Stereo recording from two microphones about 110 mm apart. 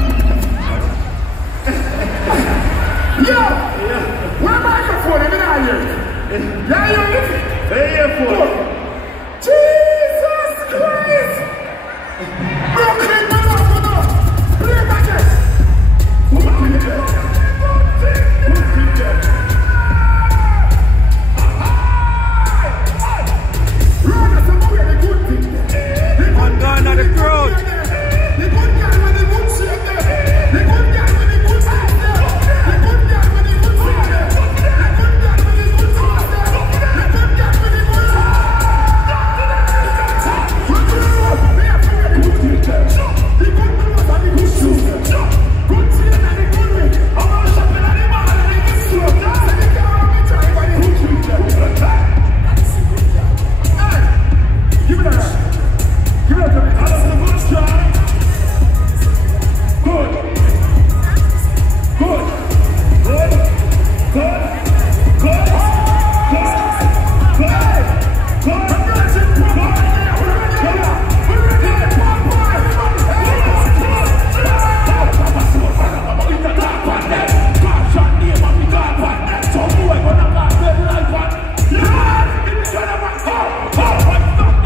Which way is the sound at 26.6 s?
25° left (ahead or behind).